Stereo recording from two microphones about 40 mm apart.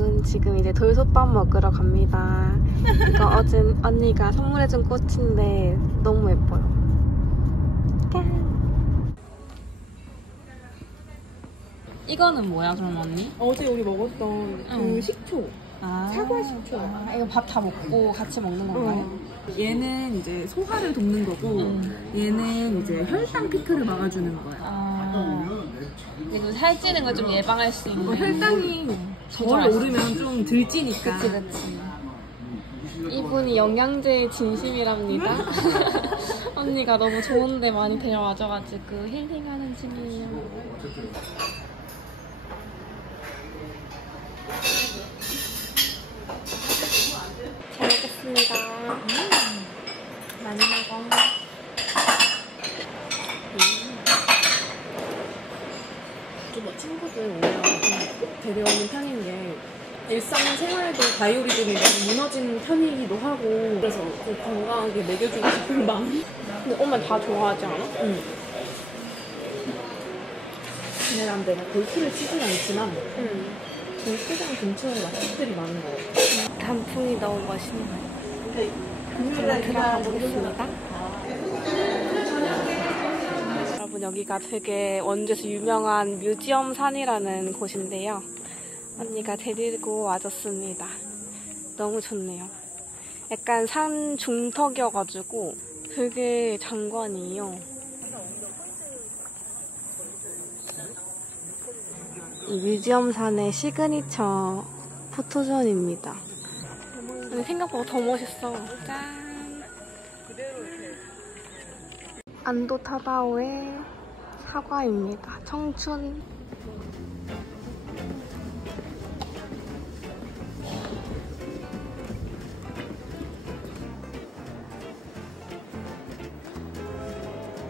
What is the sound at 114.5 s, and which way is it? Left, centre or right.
Speech, right.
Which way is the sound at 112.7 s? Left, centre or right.
Right.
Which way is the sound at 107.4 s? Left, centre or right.
Centre.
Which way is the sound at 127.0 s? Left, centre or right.
Centre.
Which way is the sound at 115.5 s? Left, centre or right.
Right.